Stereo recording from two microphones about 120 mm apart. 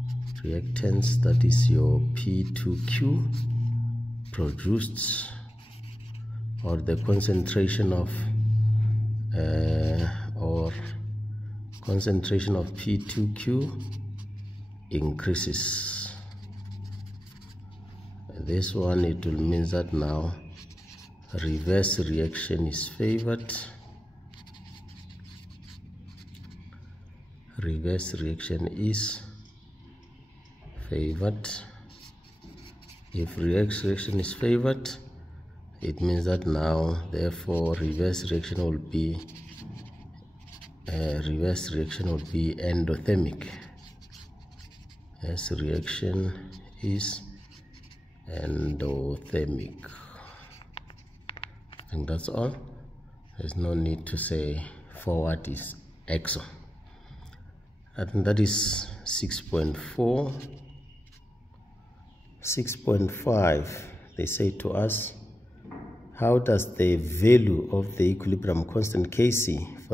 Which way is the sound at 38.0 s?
5° left (ahead or behind).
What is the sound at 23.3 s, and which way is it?
Speech, 10° left (ahead or behind).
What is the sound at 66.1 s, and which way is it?
A man's voice, 20° left (ahead or behind).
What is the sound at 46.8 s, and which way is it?
A man's voice, 10° left (ahead or behind).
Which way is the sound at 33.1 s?
10° left (ahead or behind).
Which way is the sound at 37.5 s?
15° left (ahead or behind).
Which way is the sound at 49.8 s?
10° left (ahead or behind).